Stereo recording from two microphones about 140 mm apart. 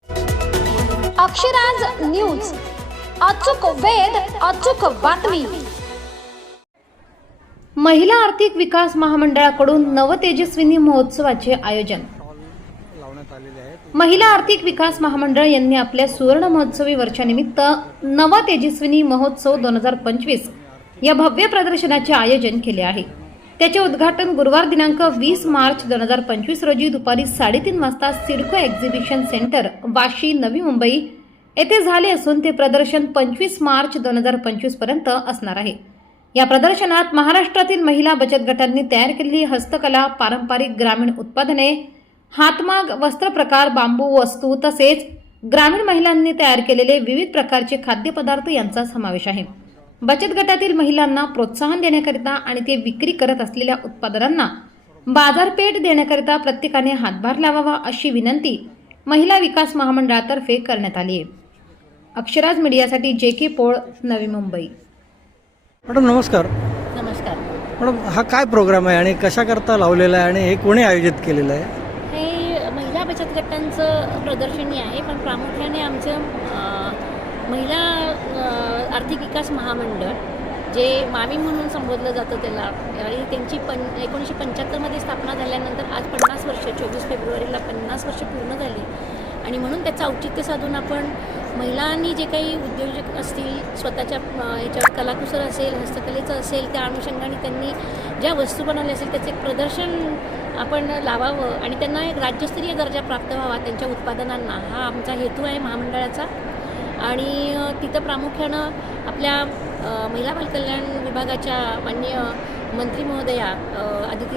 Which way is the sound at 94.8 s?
Centre (ahead or behind).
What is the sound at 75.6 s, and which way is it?
Speech, 50° right (ahead or behind).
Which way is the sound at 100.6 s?
Centre (ahead or behind).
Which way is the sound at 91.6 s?
Centre (ahead or behind).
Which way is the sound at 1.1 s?
Centre (ahead or behind).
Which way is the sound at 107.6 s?
5° right (ahead or behind).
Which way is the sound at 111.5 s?
35° right (ahead or behind).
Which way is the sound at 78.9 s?
50° right (ahead or behind).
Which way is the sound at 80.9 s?
5° right (ahead or behind).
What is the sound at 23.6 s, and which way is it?
A woman's voice, 10° left (ahead or behind).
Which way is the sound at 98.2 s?
Centre (ahead or behind).